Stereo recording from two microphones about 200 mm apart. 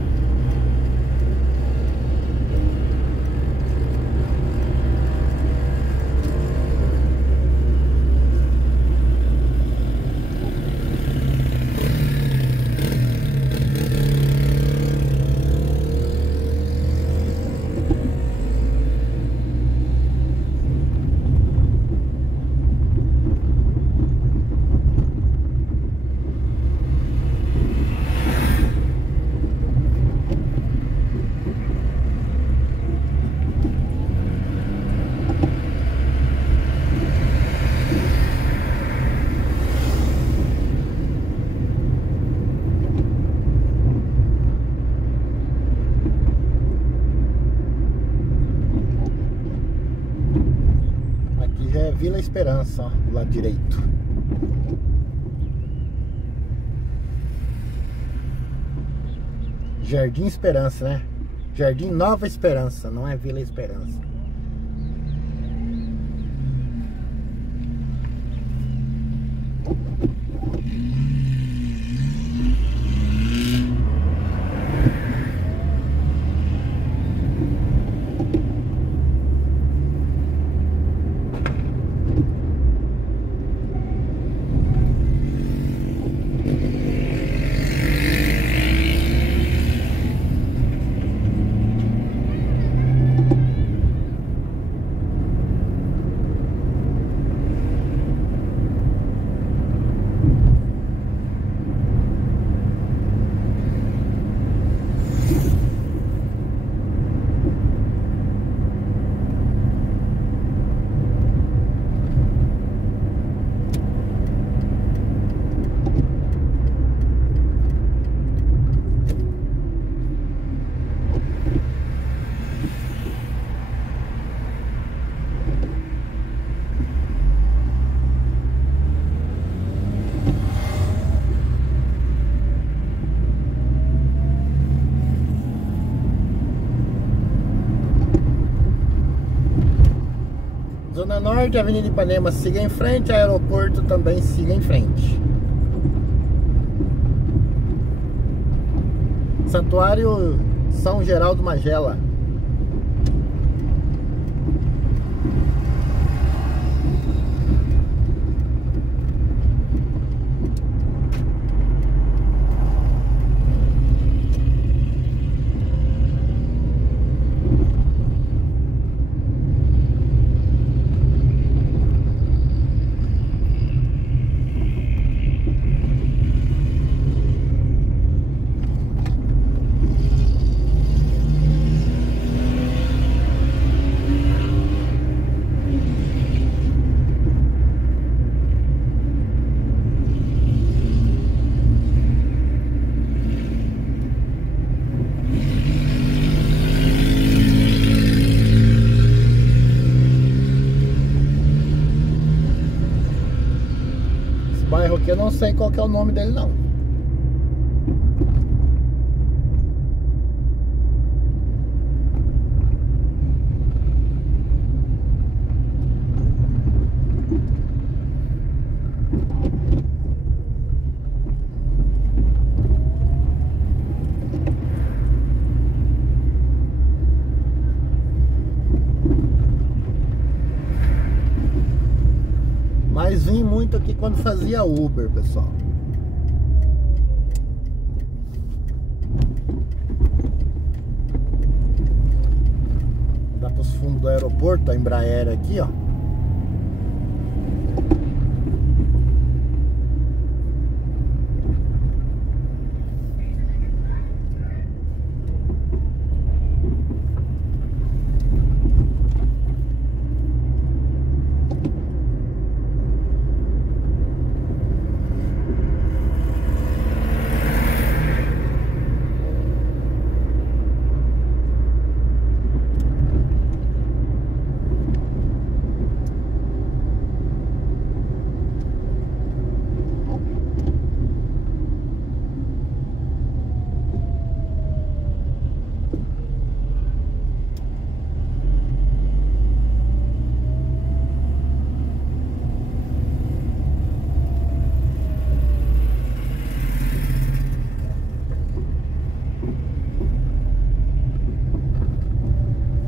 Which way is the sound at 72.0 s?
35° left (ahead or behind).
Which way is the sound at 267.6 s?
50° left (ahead or behind).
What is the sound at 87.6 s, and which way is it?
Vehicle, 50° left (ahead or behind).